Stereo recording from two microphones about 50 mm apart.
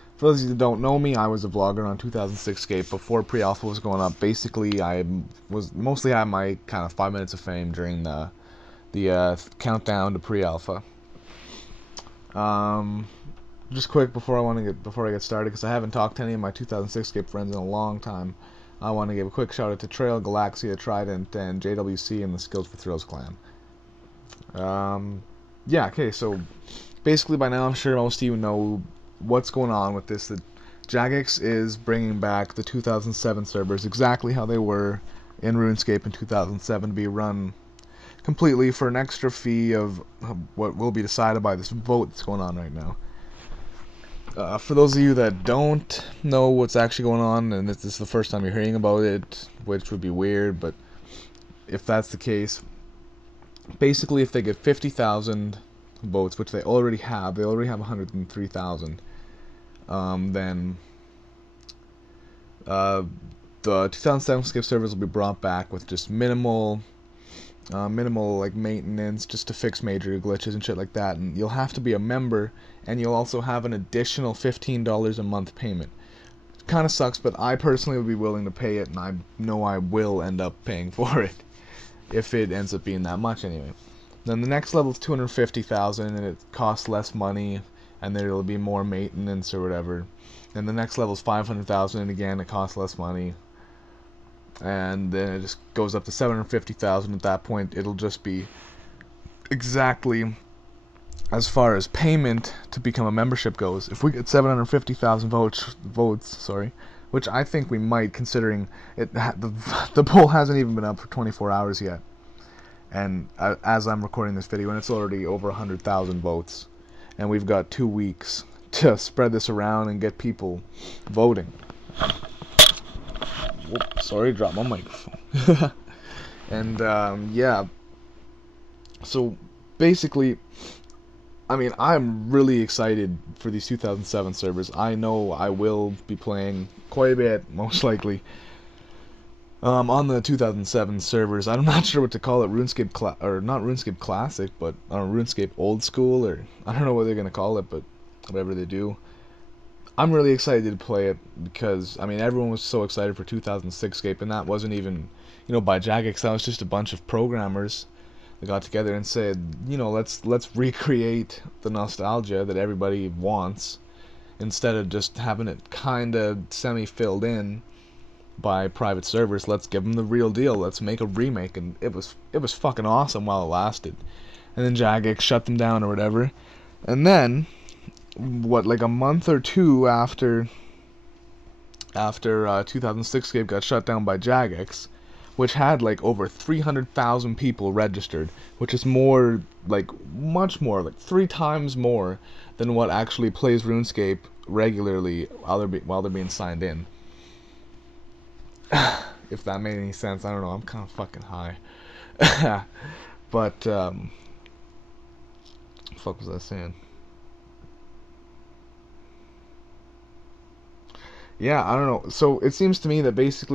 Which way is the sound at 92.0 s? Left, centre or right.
Centre.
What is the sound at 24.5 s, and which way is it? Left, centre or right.
Speech, centre.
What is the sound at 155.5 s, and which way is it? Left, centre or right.
Speech, centre.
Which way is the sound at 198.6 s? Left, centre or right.
Centre.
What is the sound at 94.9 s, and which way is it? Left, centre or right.
Speech, centre.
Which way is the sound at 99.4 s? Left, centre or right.
Centre.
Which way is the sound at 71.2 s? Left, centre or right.
Centre.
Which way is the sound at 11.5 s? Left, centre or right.
Left.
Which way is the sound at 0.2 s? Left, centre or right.
Centre.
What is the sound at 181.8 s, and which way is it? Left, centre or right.
Speech, centre.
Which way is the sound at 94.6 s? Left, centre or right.
Centre.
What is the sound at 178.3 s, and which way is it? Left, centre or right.
Speech, centre.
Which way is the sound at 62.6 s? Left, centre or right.
Centre.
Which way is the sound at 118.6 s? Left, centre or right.
Centre.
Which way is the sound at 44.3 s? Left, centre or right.
Centre.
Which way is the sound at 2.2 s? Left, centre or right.
Centre.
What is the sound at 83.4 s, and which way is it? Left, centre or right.
Speech, centre.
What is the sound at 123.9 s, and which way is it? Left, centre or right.
Speech, centre.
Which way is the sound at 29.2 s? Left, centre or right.
Centre.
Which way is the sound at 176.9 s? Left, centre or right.
Centre.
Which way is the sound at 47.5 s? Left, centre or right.
Centre.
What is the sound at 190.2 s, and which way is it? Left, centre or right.
Speech, centre.